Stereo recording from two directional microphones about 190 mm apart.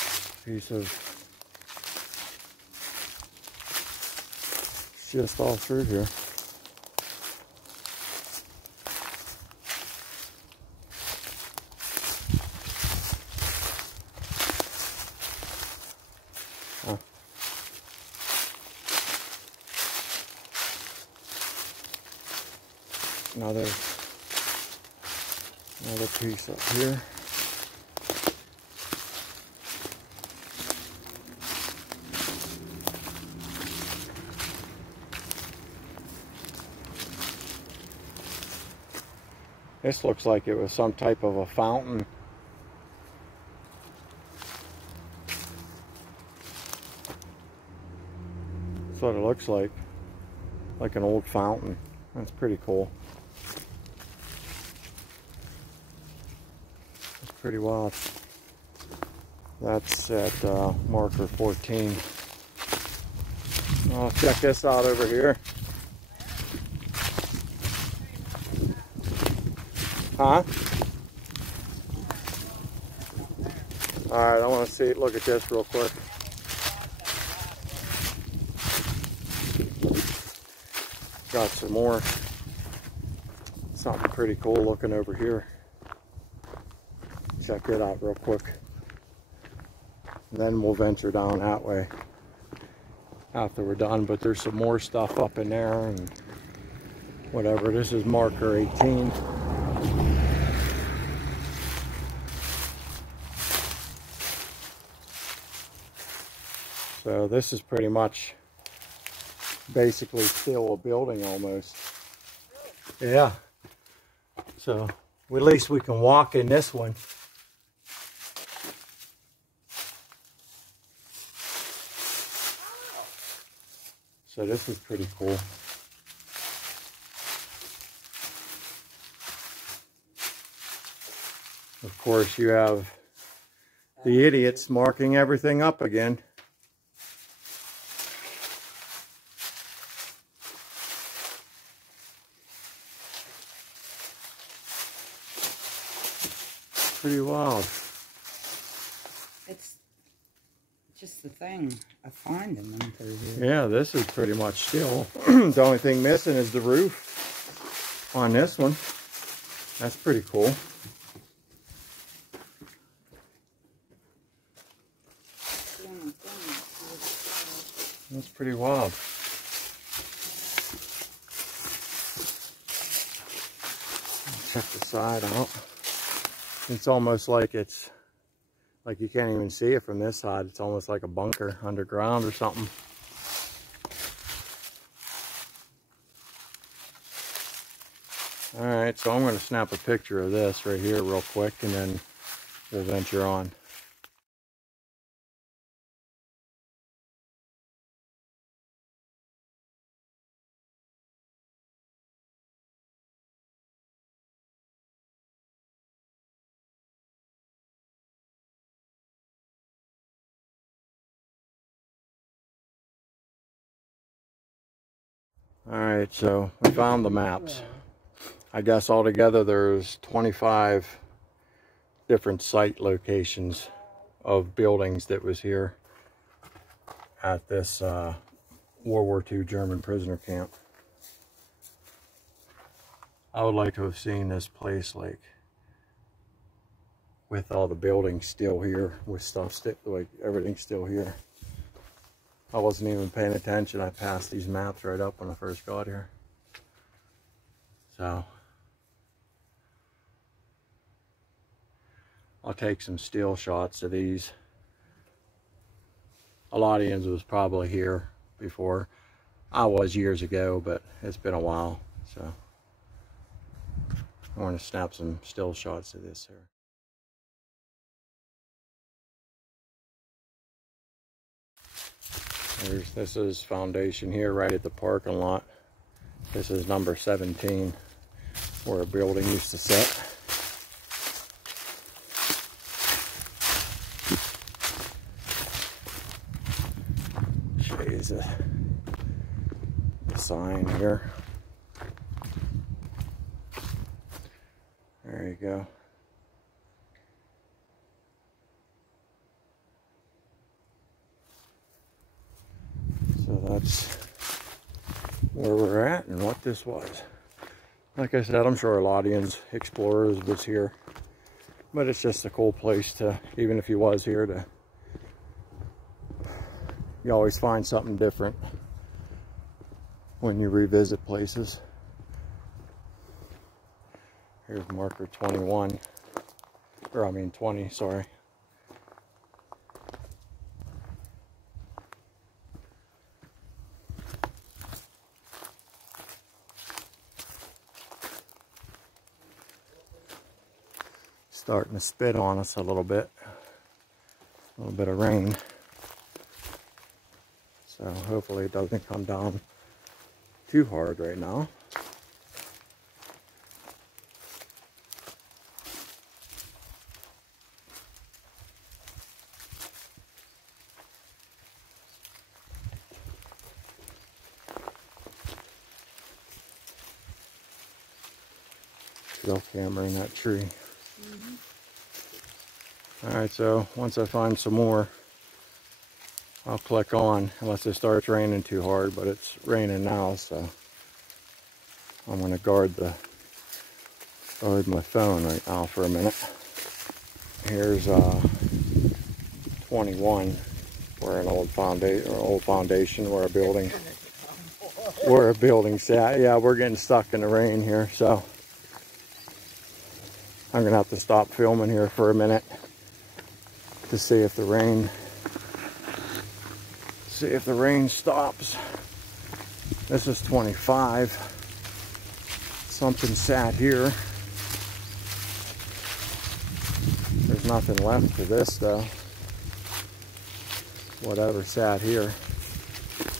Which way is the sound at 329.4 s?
Centre (ahead or behind).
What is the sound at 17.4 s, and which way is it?
Walk, 5° left (ahead or behind).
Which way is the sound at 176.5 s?
15° left (ahead or behind).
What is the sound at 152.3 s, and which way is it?
Speech, 65° right (ahead or behind).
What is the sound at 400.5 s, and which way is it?
Speech, 15° left (ahead or behind).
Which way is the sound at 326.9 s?
5° left (ahead or behind).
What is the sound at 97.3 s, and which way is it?
Speech, 5° left (ahead or behind).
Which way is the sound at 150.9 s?
45° right (ahead or behind).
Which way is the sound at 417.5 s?
Centre (ahead or behind).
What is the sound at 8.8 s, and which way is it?
Walk, 10° right (ahead or behind).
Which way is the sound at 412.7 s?
15° left (ahead or behind).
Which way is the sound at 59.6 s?
20° left (ahead or behind).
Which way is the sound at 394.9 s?
15° left (ahead or behind).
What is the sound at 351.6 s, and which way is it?
Walk, centre (ahead or behind).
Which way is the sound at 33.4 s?
Centre (ahead or behind).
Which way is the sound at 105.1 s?
Centre (ahead or behind).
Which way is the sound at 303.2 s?
20° left (ahead or behind).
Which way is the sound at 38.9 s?
15° left (ahead or behind).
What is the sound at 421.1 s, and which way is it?
Speech, 20° left (ahead or behind).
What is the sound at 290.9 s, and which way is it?
Speech, 10° left (ahead or behind).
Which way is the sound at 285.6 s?
Centre (ahead or behind).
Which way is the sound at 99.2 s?
20° right (ahead or behind).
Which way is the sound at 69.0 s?
Centre (ahead or behind).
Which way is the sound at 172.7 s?
45° right (ahead or behind).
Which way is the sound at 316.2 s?
15° left (ahead or behind).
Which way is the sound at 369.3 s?
25° left (ahead or behind).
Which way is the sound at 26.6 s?
Centre (ahead or behind).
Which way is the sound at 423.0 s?
10° right (ahead or behind).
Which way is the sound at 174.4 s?
20° left (ahead or behind).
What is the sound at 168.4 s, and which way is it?
Speech, 5° left (ahead or behind).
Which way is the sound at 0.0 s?
5° left (ahead or behind).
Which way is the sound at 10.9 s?
5° right (ahead or behind).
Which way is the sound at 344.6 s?
Centre (ahead or behind).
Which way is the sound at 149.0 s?
20° right (ahead or behind).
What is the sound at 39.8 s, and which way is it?
Speech, 5° left (ahead or behind).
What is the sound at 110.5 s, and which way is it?
Speech, 15° left (ahead or behind).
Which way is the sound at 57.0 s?
5° left (ahead or behind).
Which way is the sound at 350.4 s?
15° left (ahead or behind).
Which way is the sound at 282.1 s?
5° left (ahead or behind).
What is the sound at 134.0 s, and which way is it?
Speech, 10° left (ahead or behind).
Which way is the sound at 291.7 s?
Centre (ahead or behind).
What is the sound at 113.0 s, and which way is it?
Speech, 15° left (ahead or behind).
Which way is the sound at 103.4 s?
5° right (ahead or behind).